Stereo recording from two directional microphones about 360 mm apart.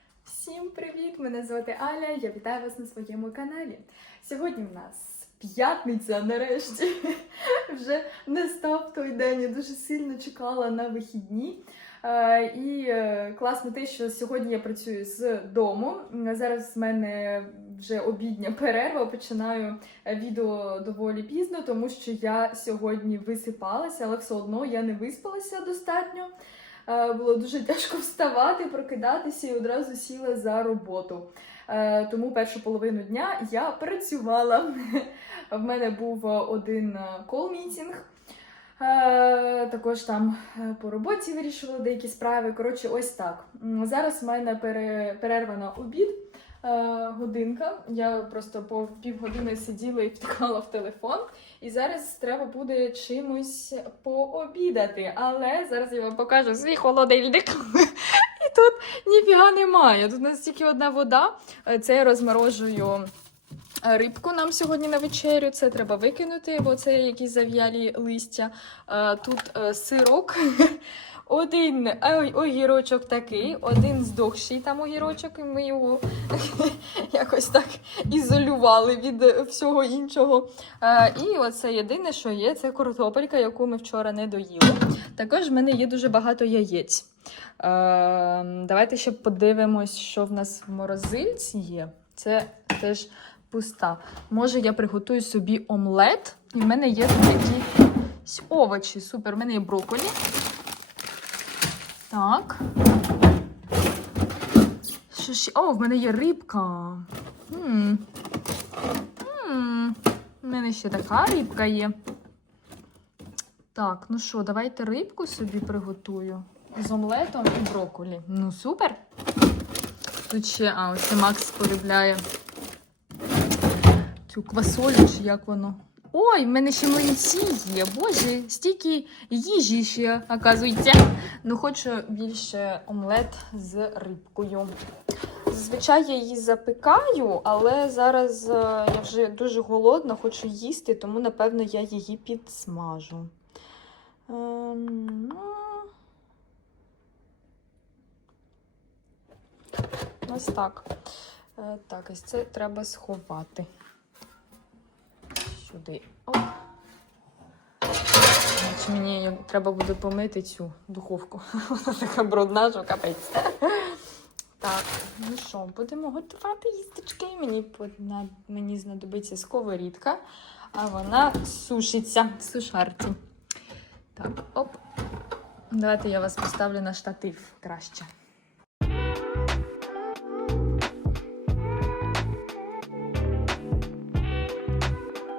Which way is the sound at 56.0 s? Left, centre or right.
Left.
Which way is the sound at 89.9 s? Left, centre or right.
Centre.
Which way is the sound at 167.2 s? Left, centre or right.
Centre.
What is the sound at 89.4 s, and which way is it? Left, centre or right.
Speech, left.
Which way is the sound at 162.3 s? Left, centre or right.
Centre.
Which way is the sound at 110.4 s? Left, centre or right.
Centre.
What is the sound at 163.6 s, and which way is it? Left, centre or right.
Chuckle, centre.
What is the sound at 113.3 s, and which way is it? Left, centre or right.
Speech, centre.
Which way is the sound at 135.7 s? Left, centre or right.
Centre.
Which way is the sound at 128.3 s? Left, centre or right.
Centre.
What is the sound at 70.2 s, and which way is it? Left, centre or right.
A woman's voice, centre.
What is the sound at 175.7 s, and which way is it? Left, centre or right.
Speech, centre.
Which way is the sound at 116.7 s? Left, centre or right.
Left.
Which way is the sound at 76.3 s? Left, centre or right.
Centre.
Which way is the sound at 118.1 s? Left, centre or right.
Centre.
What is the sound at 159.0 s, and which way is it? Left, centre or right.
Speech, centre.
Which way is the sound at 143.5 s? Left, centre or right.
Centre.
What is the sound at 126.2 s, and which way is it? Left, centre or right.
Speech, centre.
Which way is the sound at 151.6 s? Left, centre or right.
Centre.